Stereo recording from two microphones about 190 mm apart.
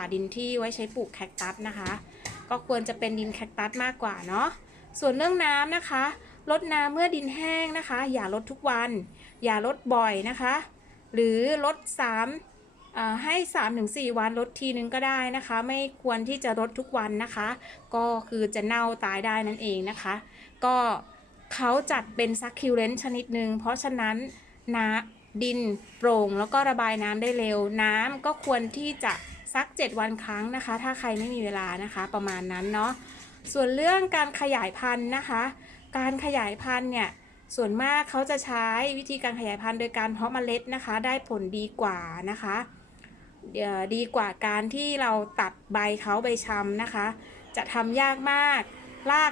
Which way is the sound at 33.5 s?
10° left (ahead or behind).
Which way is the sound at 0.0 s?
5° left (ahead or behind).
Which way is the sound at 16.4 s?
10° left (ahead or behind).